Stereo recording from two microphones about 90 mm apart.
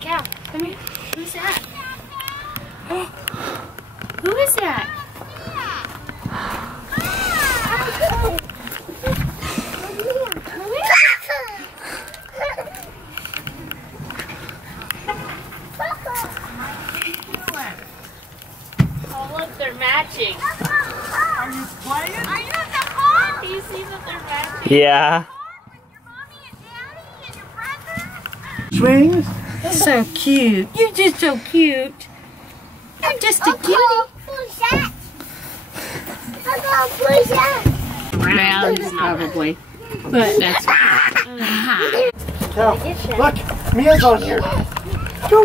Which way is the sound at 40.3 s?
10° left (ahead or behind).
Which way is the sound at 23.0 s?
5° right (ahead or behind).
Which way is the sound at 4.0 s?
30° right (ahead or behind).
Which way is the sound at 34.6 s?
10° right (ahead or behind).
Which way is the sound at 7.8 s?
5° right (ahead or behind).